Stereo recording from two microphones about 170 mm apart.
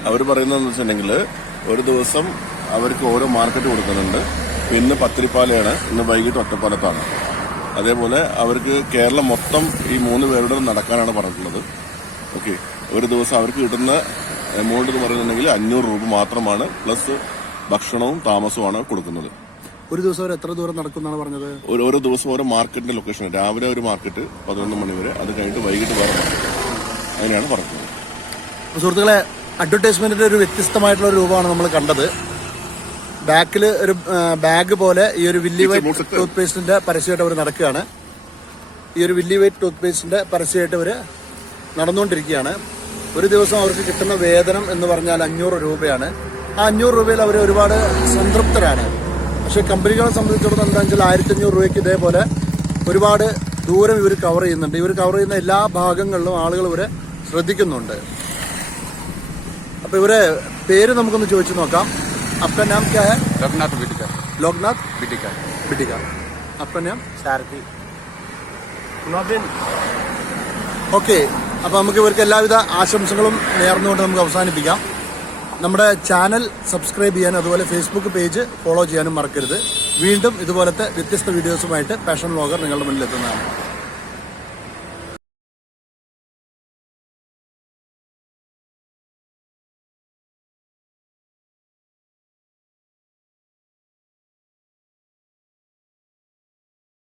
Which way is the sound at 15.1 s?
40° left (ahead or behind).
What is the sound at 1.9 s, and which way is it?
Speech, 55° left (ahead or behind).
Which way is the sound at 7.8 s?
35° left (ahead or behind).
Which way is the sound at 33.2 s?
Centre (ahead or behind).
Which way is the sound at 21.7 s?
45° left (ahead or behind).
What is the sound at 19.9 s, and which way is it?
Speech, centre (ahead or behind).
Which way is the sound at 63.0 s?
Centre (ahead or behind).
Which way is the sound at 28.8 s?
5° right (ahead or behind).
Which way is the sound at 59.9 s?
Centre (ahead or behind).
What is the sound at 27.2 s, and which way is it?
Speech, 45° left (ahead or behind).